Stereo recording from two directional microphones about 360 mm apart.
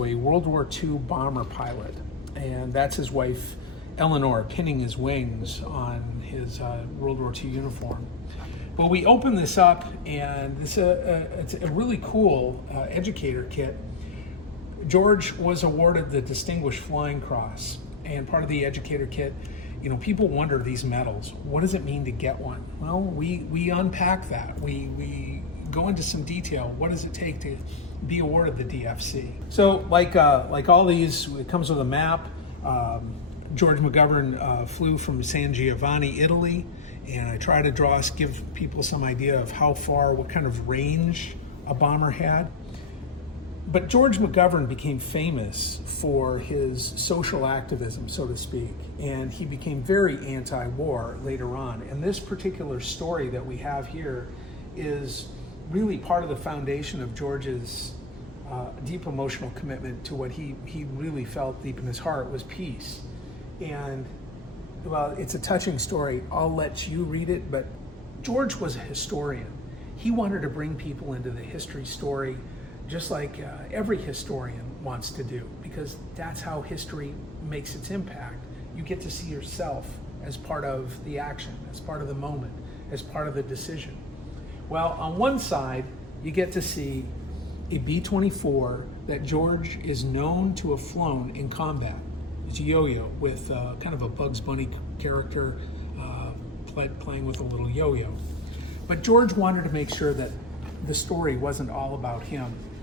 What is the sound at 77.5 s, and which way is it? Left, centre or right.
Speech, centre.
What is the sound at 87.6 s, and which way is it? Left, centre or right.
Speech, centre.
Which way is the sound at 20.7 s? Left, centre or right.
Left.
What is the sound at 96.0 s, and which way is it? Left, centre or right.
Vehicle, centre.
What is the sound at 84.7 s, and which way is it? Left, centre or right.
A man's voice, centre.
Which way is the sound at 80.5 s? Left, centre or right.
Centre.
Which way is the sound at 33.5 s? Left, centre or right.
Centre.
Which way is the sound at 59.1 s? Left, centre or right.
Centre.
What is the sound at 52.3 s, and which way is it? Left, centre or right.
Speech, centre.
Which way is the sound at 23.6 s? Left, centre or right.
Centre.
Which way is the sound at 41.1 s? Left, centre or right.
Left.